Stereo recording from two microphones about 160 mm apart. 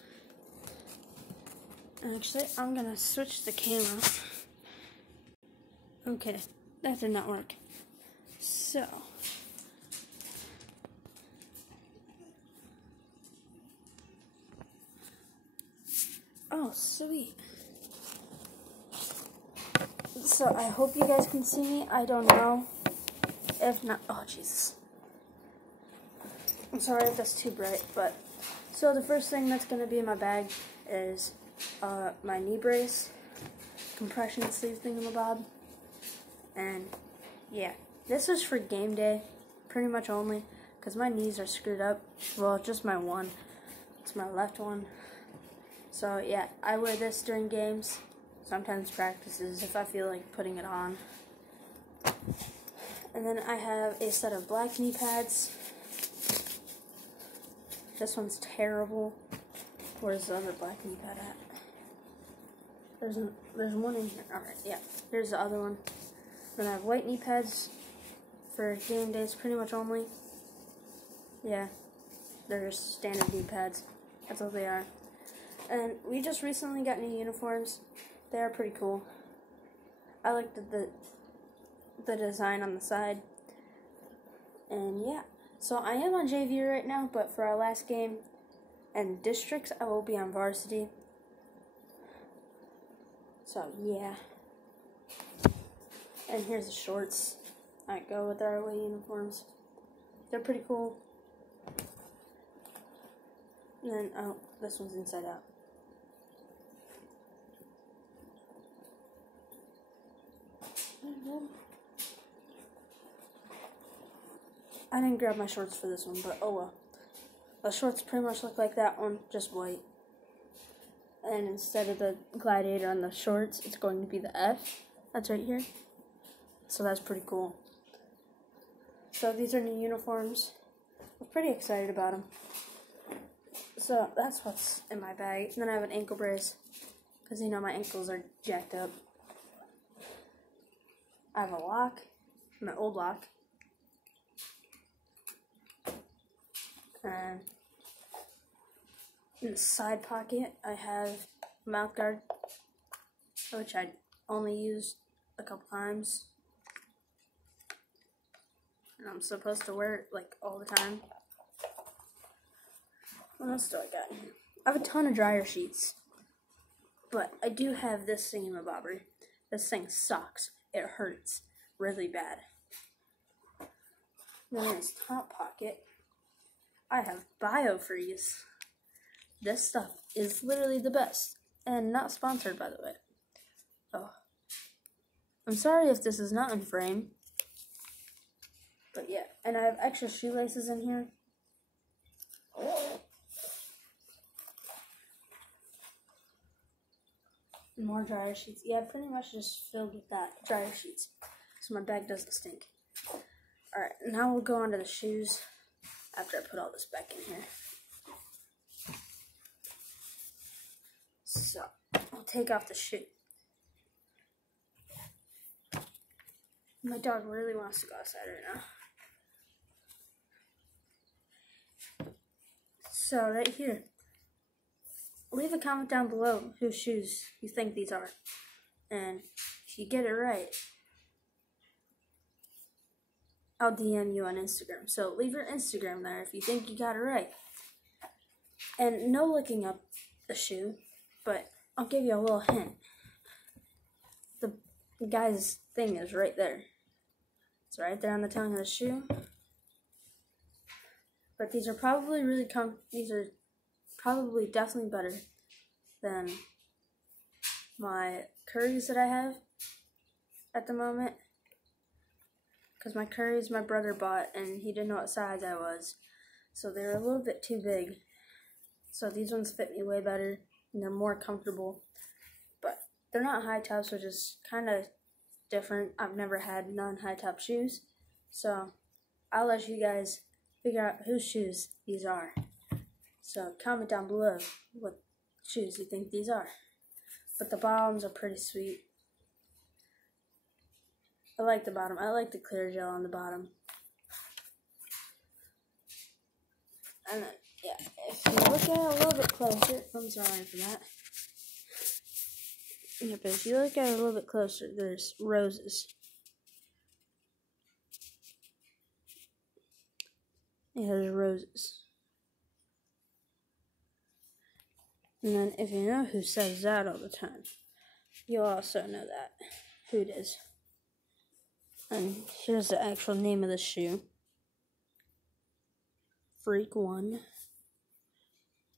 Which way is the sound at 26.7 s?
5° left (ahead or behind).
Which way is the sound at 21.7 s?
25° left (ahead or behind).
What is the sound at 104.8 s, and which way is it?
A woman's voice, 25° left (ahead or behind).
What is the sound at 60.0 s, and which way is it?
A woman's voice, 25° left (ahead or behind).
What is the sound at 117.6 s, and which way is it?
A woman's voice, centre (ahead or behind).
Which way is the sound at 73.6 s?
10° left (ahead or behind).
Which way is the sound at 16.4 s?
15° left (ahead or behind).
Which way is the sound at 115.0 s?
5° left (ahead or behind).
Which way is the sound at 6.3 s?
45° left (ahead or behind).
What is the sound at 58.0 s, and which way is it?
A woman's voice, 10° left (ahead or behind).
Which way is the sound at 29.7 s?
10° left (ahead or behind).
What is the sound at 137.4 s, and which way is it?
A woman's voice, 5° left (ahead or behind).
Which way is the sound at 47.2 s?
5° left (ahead or behind).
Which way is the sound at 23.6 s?
10° left (ahead or behind).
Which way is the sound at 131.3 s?
15° left (ahead or behind).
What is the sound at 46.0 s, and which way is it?
A woman's voice, 5° left (ahead or behind).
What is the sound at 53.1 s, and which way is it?
A woman's voice, 10° left (ahead or behind).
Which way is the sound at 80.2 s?
5° left (ahead or behind).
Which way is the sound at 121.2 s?
Centre (ahead or behind).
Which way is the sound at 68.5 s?
5° left (ahead or behind).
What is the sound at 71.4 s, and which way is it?
Speech, 5° left (ahead or behind).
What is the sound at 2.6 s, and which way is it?
Speech, centre (ahead or behind).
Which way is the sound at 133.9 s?
25° left (ahead or behind).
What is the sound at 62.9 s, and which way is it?
A woman's voice, 25° left (ahead or behind).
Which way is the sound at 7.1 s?
35° left (ahead or behind).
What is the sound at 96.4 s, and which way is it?
A woman's voice, centre (ahead or behind).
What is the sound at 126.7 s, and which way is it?
A woman's voice, centre (ahead or behind).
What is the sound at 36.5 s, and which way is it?
A woman's voice, 10° left (ahead or behind).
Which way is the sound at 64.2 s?
15° left (ahead or behind).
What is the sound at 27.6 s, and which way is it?
A woman's voice, 15° left (ahead or behind).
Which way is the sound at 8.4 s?
50° left (ahead or behind).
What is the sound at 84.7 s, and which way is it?
A woman's voice, 10° left (ahead or behind).